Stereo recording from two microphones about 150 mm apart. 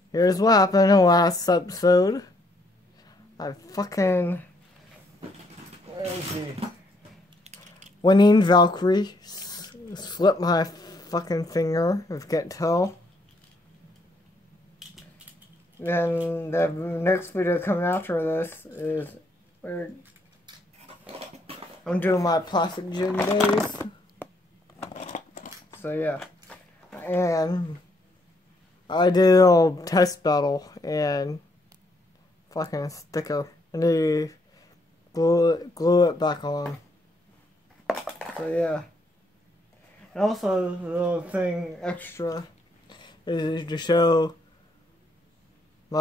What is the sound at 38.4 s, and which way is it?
Speech, 5° left (ahead or behind).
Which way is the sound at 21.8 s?
10° left (ahead or behind).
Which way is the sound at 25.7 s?
15° left (ahead or behind).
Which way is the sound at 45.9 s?
25° left (ahead or behind).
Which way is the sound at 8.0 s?
30° left (ahead or behind).